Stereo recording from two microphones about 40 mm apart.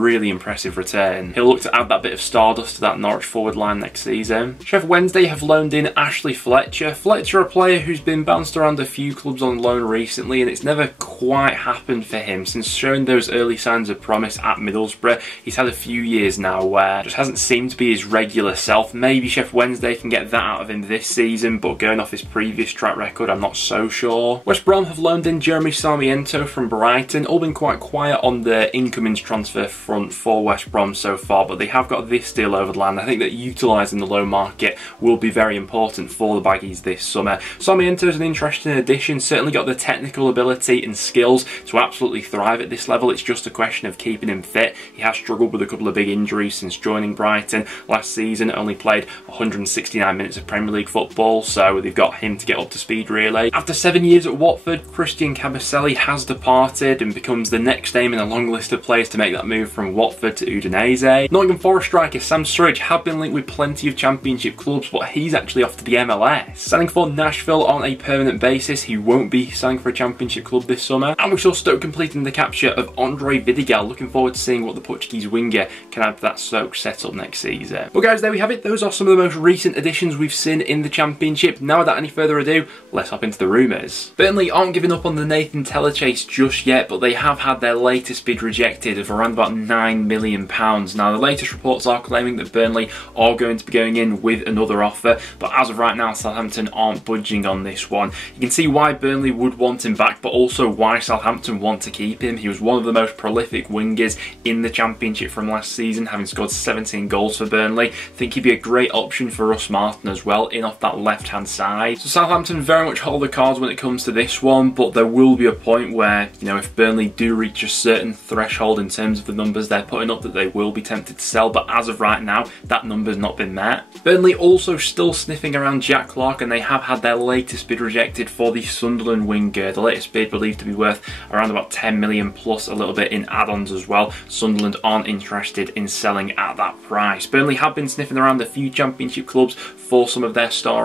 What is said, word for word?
Really impressive return. He'll look to add that bit of stardust to that Norwich forward line next season. Sheffield Wednesday have loaned in Ashley Fletcher. Fletcher, a player who's been bounced around a few clubs on loan recently, and it's never quite happened for him. Since showing those early signs of promise at Middlesbrough, he's had a few years now where just hasn't seemed to be his regular self. Maybe Sheffield Wednesday can get that out of him this season, but going off his previous track record, I'm not so sure. West Brom have loaned in Jeremy Sarmiento from Brighton. All been quite quiet on the incomings transfer front for West Brom so far, but they have got this deal over the line. I think that utilising the loan market will be very important for the Baggies this summer. Sarmiento is an interesting addition, certainly got the technical ability and skills to absolutely thrive at this level. It's just a question of keeping him fit. He has struggled with a couple of big injuries since joining Brighton. Last season only played one hundred sixty-nine minutes of Premier League football, so they've got him to get up to speed really. After seven years at Watford, Christian Kabasele has departed and becomes the next name in a long list of players to make that move from Watford to Udinese. Nottingham Forest striker Sam Surridge have been linked with plenty of Championship clubs, but he's actually off to the M L S. Signing for Nashville on a permanent basis. He won't be signing for a Championship club this summer. And we saw Stoke completing the capture of Andre Vidigal. Looking forward to seeing what the Portuguese winger can add to that Stoke setup next season. But guys, there we have it. Those are some of the most recent additions we've seen in the Championship. Now without any further ado, let's hop into the rumours. Burnley aren't giving up on the Nathan Tella chase just yet, but they have had their latest bid rejected of around about nine million pounds. Now the latest reports are claiming that Burnley are going to be going in with another offer, but as of right now Southampton aren't budging on this one. You can see why Burnley would want him back, but also why Southampton want to keep him. He was one of the most prolific wingers in the Championship from last season, having scored seventeen goals for Burnley. I think he'd be a great option for Russ Martin as well, in off that left hand side. So Southampton very much hold the cards when it comes to this one, but there will be a point where, you know, if Burnley do reach a certain threshold in terms of the numbers they're putting up, that they will be tempted to sell, but as of right now that number's not been met. Burnley also still sniffing around Jack Clarke, and they have had their latest bid rejected for the Sunderland winger. The latest bid believed to be worth around about ten million plus a little bit in add-ons as well. Sunderland aren't interested in selling at that price. Burnley have been sniffing around a few Championship clubs for some of their star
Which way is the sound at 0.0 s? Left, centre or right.
Centre.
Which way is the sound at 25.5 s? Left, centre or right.
Centre.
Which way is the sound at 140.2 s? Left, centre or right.
Centre.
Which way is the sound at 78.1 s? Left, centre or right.
Centre.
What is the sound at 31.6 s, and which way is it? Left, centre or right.
Speech, centre.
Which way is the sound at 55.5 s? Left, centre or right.
Left.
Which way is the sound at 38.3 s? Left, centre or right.
Left.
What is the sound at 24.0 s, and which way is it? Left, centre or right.
Speech, centre.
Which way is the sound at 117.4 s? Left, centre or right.
Centre.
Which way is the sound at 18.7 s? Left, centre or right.
Centre.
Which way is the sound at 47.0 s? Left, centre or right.
Centre.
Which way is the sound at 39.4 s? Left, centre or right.
Centre.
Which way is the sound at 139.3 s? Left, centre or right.
Centre.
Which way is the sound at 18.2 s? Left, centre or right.
Left.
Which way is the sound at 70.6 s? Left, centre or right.
Centre.